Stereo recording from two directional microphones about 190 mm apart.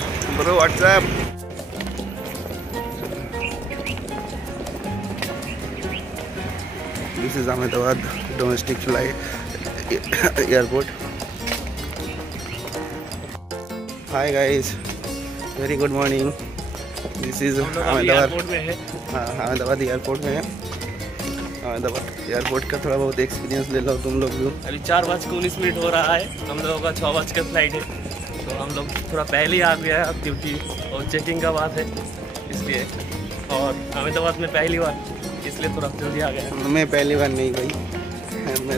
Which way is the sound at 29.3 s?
15° left (ahead or behind).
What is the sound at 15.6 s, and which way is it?
Speech, centre (ahead or behind).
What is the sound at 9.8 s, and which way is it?
Speech, 5° left (ahead or behind).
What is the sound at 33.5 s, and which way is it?
Speech, 20° left (ahead or behind).